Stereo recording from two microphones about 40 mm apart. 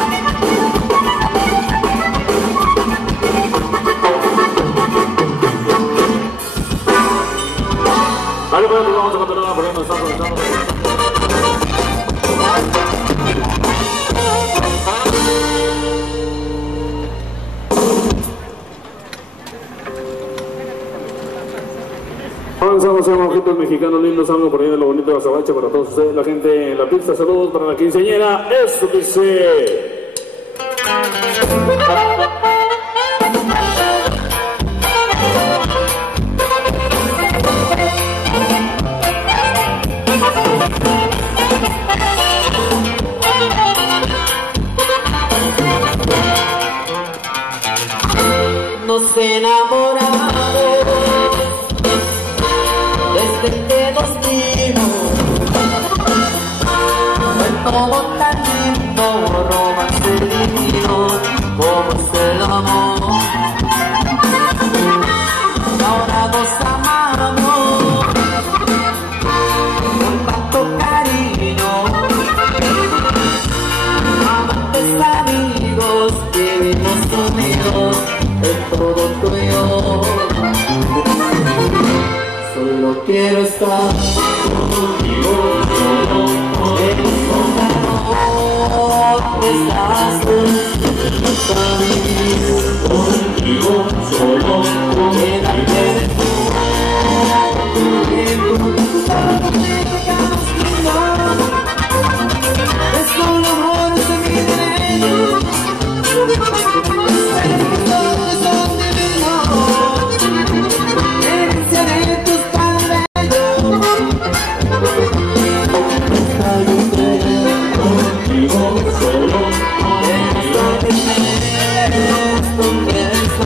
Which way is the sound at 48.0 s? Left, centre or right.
Left.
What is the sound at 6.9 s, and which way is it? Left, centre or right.
Music, centre.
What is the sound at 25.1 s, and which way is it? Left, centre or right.
A man's voice, left.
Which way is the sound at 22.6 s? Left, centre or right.
Left.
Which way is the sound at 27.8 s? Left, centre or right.
Left.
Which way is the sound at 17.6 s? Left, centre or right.
Left.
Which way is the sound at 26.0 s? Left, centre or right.
Left.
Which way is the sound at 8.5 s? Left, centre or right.
Centre.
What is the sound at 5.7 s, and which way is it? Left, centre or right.
Music, right.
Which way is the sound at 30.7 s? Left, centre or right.
Left.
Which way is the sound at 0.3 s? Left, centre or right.
Right.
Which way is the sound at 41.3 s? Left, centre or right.
Left.